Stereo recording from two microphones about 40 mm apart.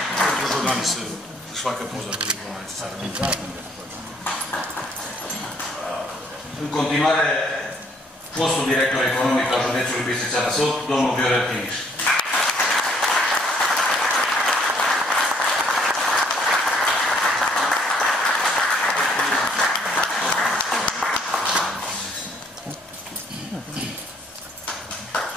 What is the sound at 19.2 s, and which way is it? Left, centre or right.
Applause, centre.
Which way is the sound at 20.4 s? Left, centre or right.
Centre.